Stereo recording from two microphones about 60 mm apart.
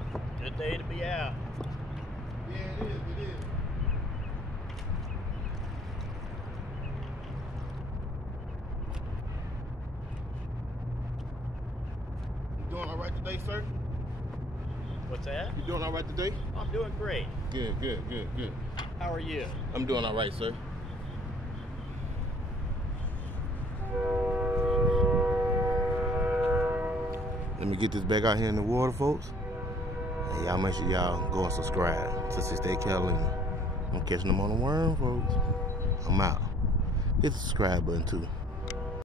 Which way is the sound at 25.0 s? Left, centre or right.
Right.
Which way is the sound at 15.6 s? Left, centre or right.
Right.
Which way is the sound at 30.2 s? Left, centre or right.
Right.